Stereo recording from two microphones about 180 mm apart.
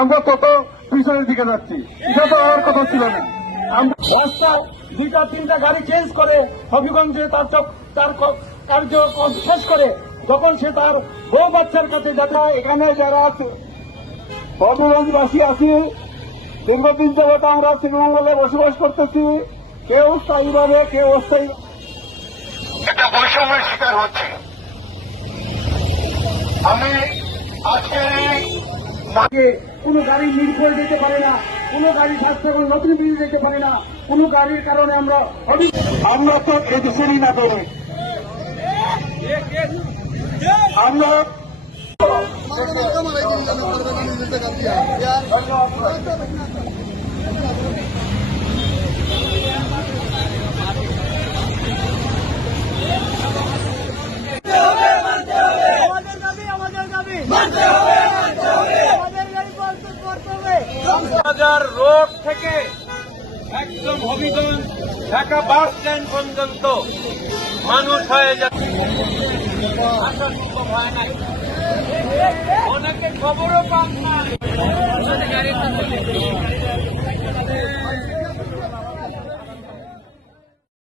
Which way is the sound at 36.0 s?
40° left (ahead or behind).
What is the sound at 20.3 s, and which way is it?
A man's voice, 35° left (ahead or behind).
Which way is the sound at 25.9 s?
40° right (ahead or behind).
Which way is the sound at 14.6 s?
35° left (ahead or behind).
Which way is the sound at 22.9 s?
10° right (ahead or behind).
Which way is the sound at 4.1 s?
40° left (ahead or behind).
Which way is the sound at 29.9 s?
65° left (ahead or behind).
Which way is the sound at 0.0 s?
20° left (ahead or behind).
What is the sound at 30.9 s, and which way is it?
A man's voice, 45° left (ahead or behind).